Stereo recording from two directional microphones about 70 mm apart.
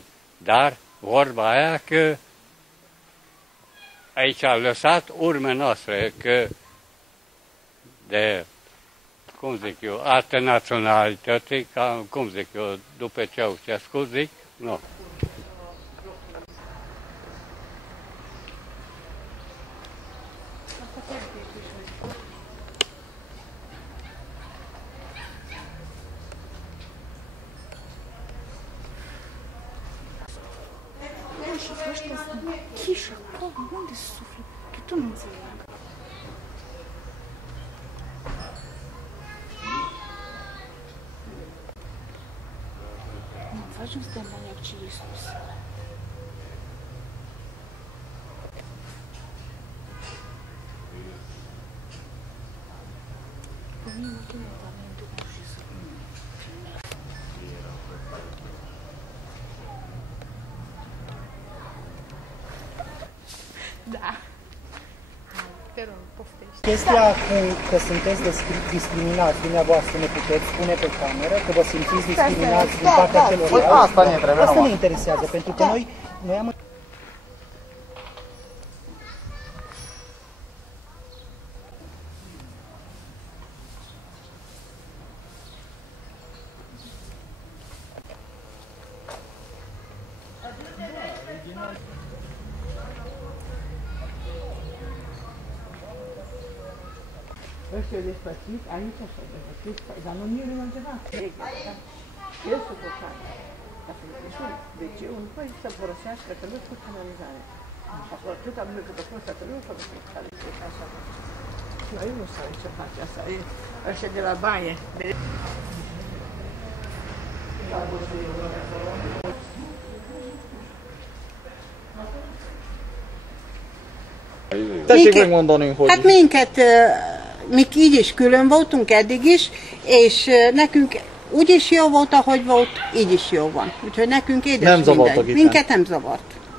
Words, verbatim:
Dar vorba aia că aici a lăsat urme noastre, că de, cum zic eu, alte naționalități, ca, cum zic eu, după ce au crescut, zic, nu. Chișa, unde suflet? Că tu nu înțeleg. Nu faci un stămâniac ce Iisus. Pe mine ultimul oameni de nu știu să Da. Te rog, poftești. Chestia cu că sunteți discriminați, dumneavoastră ne puteți spune pe cameră că vă simțiți discriminați din partea celorlalți. Asta ne trebuie. Asta ne interesează, pentru că noi, noi am... Ăștia despărțiți, aici așa, despărțiți, dar nu mie nu altceva. El s-a făcut. Ca să zic, deci eu nu poate să folosească tălâși cu canalizare. Acolo atâta lume că păcum să tălâși, că păcum care se face așa. Noi nu știu ce face asta, e ăștia de la baie. Tessék megmondani, hogy... Hát minket, mi így is külön voltunk eddig is, és nekünk úgy is jó volt, ahogy volt, így is jó van. Úgyhogy nekünk édes nem mindegy. Minket nem zavart.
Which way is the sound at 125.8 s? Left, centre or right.
Centre.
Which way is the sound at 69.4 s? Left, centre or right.
Right.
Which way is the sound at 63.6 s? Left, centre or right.
Right.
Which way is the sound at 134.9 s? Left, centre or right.
Centre.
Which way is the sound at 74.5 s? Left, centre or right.
Centre.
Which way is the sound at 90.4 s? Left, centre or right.
Left.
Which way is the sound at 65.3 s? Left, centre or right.
Right.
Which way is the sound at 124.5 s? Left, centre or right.
Centre.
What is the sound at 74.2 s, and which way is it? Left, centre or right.
Speech, centre.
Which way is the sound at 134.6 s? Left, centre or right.
Centre.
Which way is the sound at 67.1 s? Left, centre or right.
Right.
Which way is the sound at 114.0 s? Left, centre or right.
Right.